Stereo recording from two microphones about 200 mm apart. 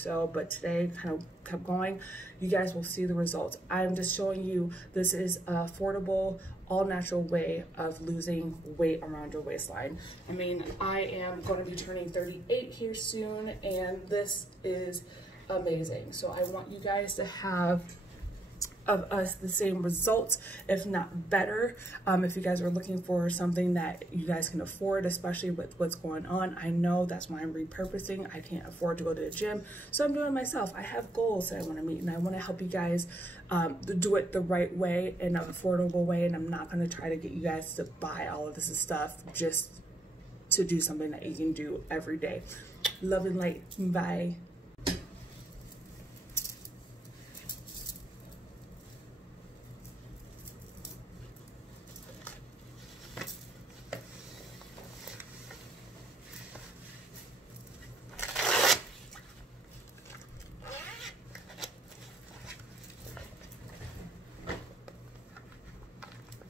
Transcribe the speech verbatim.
So, but today kind of kept going. You guys will see the results. I'm just showing you this is an affordable, all natural way of losing weight around your waistline. I mean, I am going to be turning thirty-eight here soon, and this is amazing. So I want you guys to have of us the same results, if not better. Um, if you guys are looking for something that you guys can afford, especially with what's going on, I know that's why I'm repurposing. I can't afford to go to the gym, so I'm doing it myself. I have goals that I want to meet, and I want to help you guys um, do it the right way, in an affordable way, and I'm not going to try to get you guys to buy all of this stuff just to do something that you can do every day. Love and light. Bye.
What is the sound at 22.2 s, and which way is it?
Speech, 10° left (ahead or behind).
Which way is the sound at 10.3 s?
30° left (ahead or behind).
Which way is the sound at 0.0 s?
10° left (ahead or behind).